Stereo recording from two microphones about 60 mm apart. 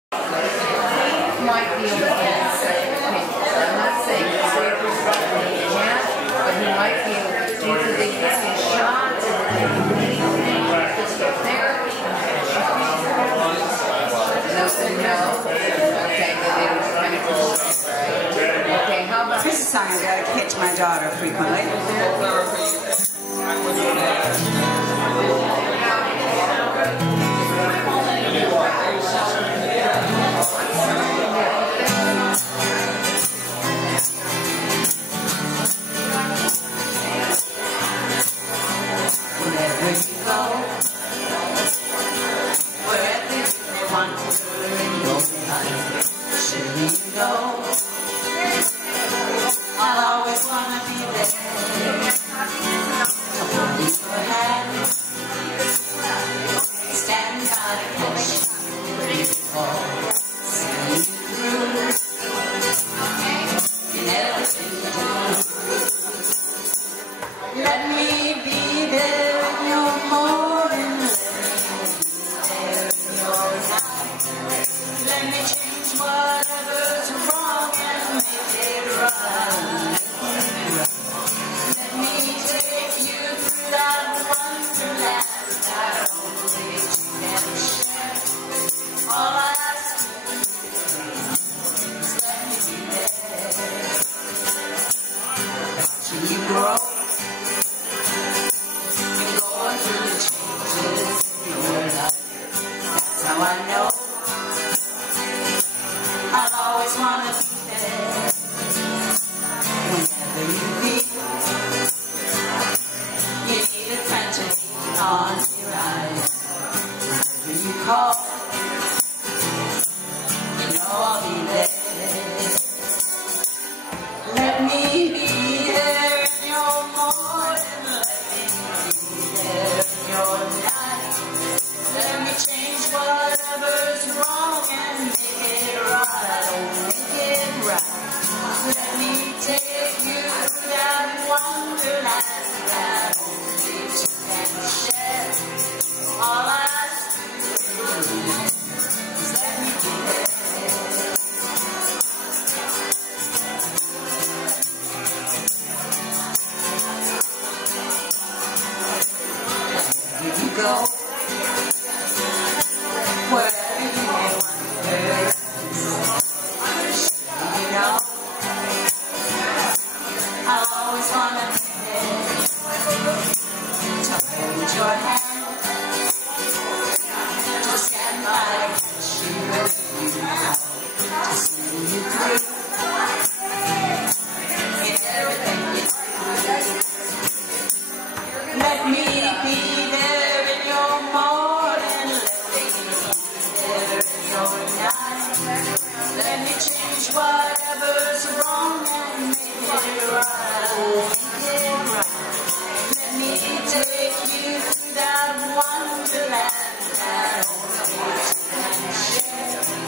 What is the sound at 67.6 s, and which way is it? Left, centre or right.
Music, right.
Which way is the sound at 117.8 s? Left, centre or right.
Right.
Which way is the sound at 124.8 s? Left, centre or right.
Right.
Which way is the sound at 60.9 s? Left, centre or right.
Right.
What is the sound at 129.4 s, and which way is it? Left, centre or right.
Music, right.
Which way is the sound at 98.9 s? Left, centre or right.
Right.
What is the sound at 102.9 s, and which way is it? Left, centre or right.
Music, right.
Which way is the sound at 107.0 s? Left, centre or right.
Right.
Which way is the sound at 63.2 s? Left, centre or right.
Centre.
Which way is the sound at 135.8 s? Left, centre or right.
Right.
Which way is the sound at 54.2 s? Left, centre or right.
Right.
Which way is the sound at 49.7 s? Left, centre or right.
Right.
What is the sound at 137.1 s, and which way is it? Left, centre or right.
Music, right.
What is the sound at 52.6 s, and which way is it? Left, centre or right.
Music, centre.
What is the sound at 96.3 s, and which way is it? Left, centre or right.
Music, right.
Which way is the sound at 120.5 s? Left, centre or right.
Right.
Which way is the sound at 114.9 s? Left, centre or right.
Right.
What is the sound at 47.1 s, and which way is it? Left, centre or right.
Music, right.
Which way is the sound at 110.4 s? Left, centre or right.
Right.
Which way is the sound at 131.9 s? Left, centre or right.
Right.